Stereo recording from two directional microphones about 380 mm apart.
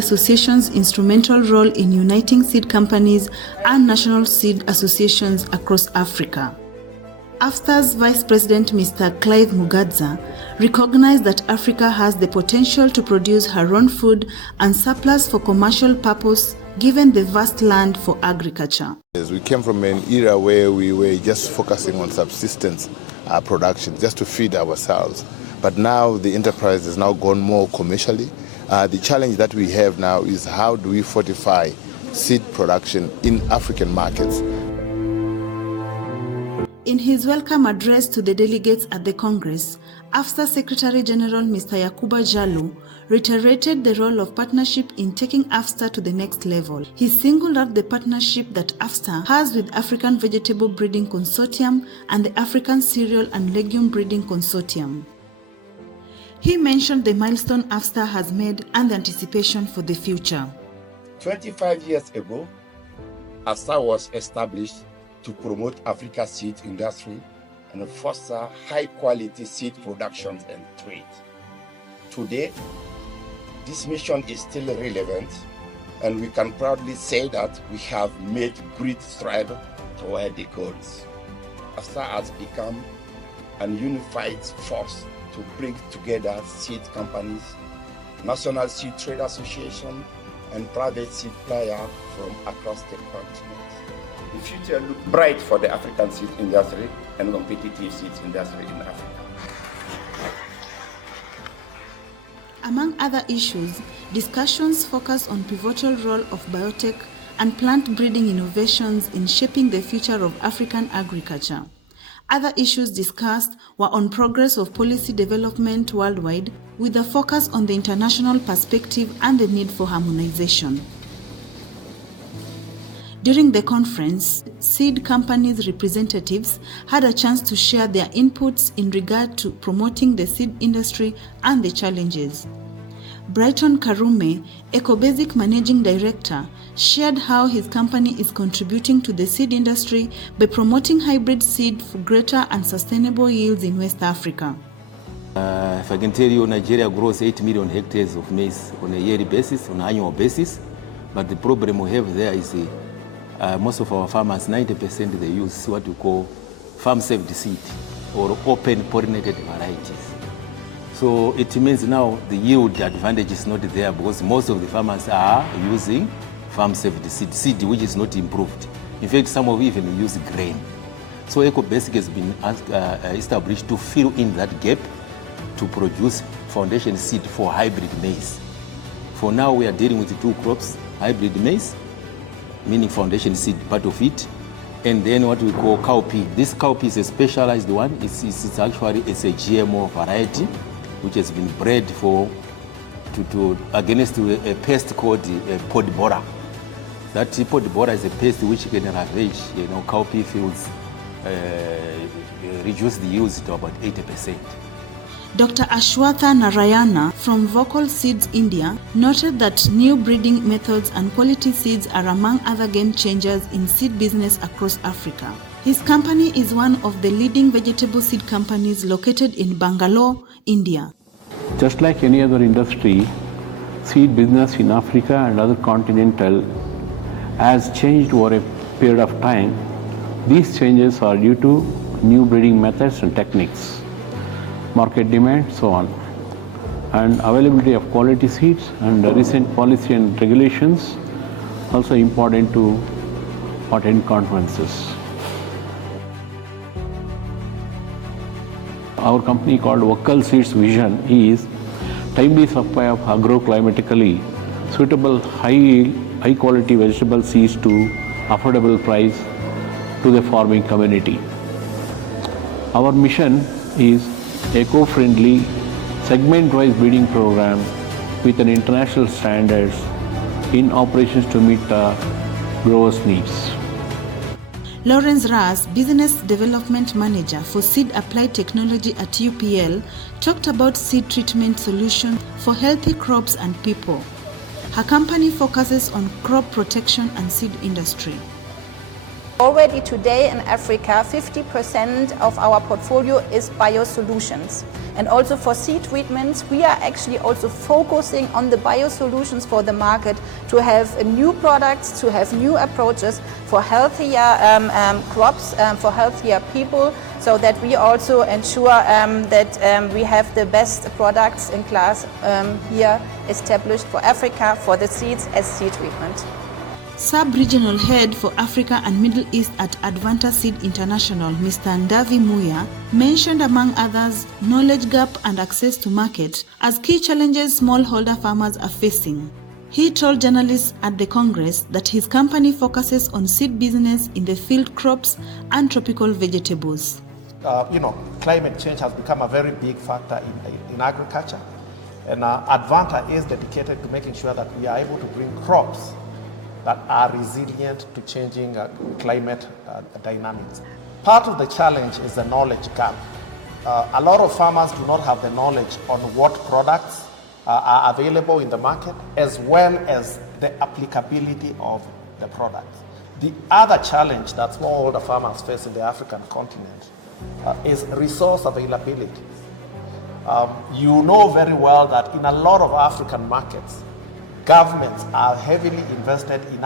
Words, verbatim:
Association's instrumental role in uniting seed companies and national seed associations across Africa. AFSTA's Vice President Mister Clive Mugadza recognized that Africa has the potential to produce her own food and surplus for commercial purpose given the vast land for agriculture. We came from an era where we were just focusing on subsistence uh, production, just to feed ourselves. But now the enterprise has now gone more commercially. Uh, the challenge that we have now is how do we fortify seed production in African markets. In his welcome address to the delegates at the Congress, AFSTA Secretary General Mister Yakuba Jallo reiterated the role of partnership in taking AFSTA to the next level. He singled out the partnership that AFSTA has with African Vegetable Breeding Consortium and the African Cereal and Legume Breeding Consortium. He mentioned the milestone AFSTA has made and the anticipation for the future. twenty-five years ago, AFSTA was established to promote Africa's seed industry and foster high-quality seed production and trade. Today, this mission is still relevant, and we can proudly say that we have made great strides toward the goals. AFSTA has become a unified force to bring together seed companies, national seed trade association, and private seed players from across the continent. The future looks bright for the African seed industry and competitive seed industry in Africa. Among other issues, discussions focus on pivotal role of biotech and plant breeding innovations in shaping the future of African agriculture. Other issues discussed were on progress of policy development worldwide, with a focus on the international perspective and the need for harmonization. During the conference, seed companies' representatives had a chance to share their inputs in regard to promoting the seed industry and the challenges. Brighton Karume, EcoBasic Managing Director, shared how his company is contributing to the seed industry by promoting hybrid seed for greater and sustainable yields in West Africa. Uh, if I can tell you, Nigeria grows eight million hectares of maize on a yearly basis, on an annual basis, but the problem we have there is uh, Uh, most of our farmers, ninety percent, they use what we call farm-saved seed or open pollinated varieties. So it means now the yield advantage is not there because most of the farmers are using farm-saved seed, seed which is not improved. In fact, some of even use grain. So EcoBasic has been uh, established to fill in that gap to produce foundation seed for hybrid maize. For now, we are dealing with two crops, hybrid maize, meaning foundation seed, part of it, and then what we call cowpea. This cowpea is a specialized one. It's, it's, it's actually it's a G M O variety which has been bred for to, to against a pest called uh, pod borer. That pod borer is a pest which can ravage, you know, cowpea fields, uh, reduce the yields to about eighty percent. Doctor Ashwatha Narayana from Vocal Seeds India noted that new breeding methods and quality seeds are among other game changers in seed business across Africa. His company is one of the leading vegetable seed companies located in Bangalore, India. Just like any other industry, seed business in Africa and other continental has changed over a period of time. These changes are due to new breeding methods and techniques, market demand, so on, and availability of quality seeds, and recent policy and regulations also important to attend conferences. Our company called Vocal Seeds vision is timely supply of agroclimatically suitable high high quality vegetable seeds to affordable price to the farming community. Our mission is eco-friendly, segment-wise breeding program with an international standards in operations to meet the growers' needs. Lawrence Ras, Business Development Manager for Seed Applied Technology at U P L, talked about seed treatment solutions for healthy crops and people. Her company focuses on crop protection and seed industry. Already today in Africa, fifty percent of our portfolio is biosolutions. And also for seed treatments, we are actually also focusing on the biosolutions for the market to have new products, to have new approaches for healthier um, um, crops, um, for healthier people, so that we also ensure um, that um, we have the best products in class um, here established for Africa for the seeds as seed treatment. Sub-Regional Head for Africa and Middle East at Advanta Seed International, Mister Ndavi Muya, mentioned among others knowledge gap and access to market as key challenges smallholder farmers are facing. He told journalists at the Congress that his company focuses on seed business in the field crops and tropical vegetables. Uh, you know, climate change has become a very big factor in, in agriculture, and uh, Advanta is dedicated to making sure that we are able to bring crops that are resilient to changing uh, climate uh, dynamics. Part of the challenge is the knowledge gap. Uh, a lot of farmers do not have the knowledge on what products uh, are available in the market, as well as the applicability of the products. The other challenge that smallholder farmers face in the African continent uh, is resource availability. Um, you know very well that in a lot of African markets, governments are heavily invested in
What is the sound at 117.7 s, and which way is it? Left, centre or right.
A woman's voice, right.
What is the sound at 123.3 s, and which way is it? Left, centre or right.
A woman's voice, right.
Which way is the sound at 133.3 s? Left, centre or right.
Right.